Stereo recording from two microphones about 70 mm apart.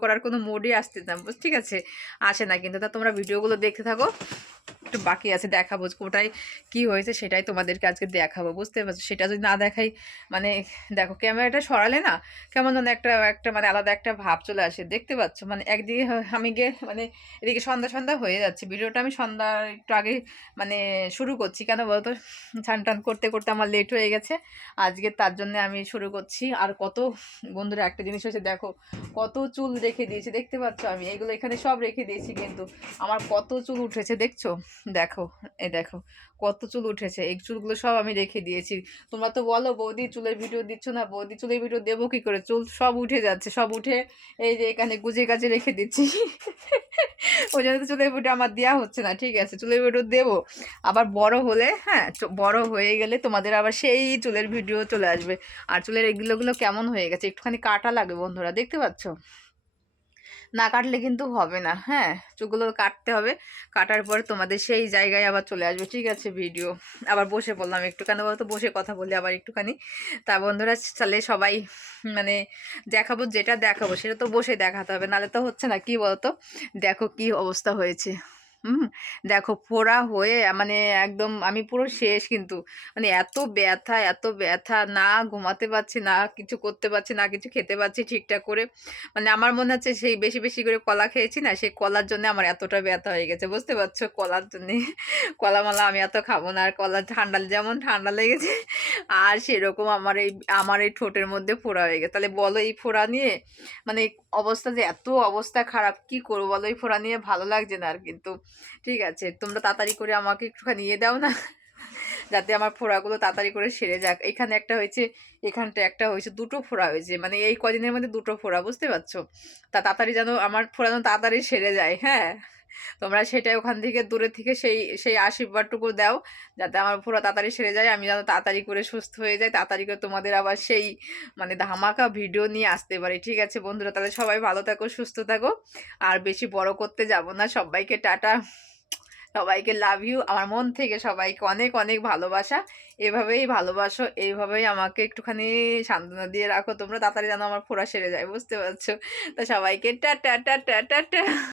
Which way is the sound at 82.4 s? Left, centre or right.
Left.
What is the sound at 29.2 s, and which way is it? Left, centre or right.
Speech, left.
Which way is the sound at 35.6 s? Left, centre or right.
Centre.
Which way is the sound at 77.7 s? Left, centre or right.
Left.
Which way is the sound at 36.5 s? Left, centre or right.
Left.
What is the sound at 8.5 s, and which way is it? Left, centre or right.
Speech, left.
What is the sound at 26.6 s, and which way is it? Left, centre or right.
Speech, left.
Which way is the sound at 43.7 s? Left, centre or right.
Left.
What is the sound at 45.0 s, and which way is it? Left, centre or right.
Speech, left.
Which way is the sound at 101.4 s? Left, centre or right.
Left.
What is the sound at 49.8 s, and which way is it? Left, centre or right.
Speech, left.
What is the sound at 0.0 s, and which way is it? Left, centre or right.
Speech, left.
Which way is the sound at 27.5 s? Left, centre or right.
Left.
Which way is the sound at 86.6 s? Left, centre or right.
Left.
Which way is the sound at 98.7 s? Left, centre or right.
Left.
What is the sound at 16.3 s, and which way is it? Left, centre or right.
Speech, left.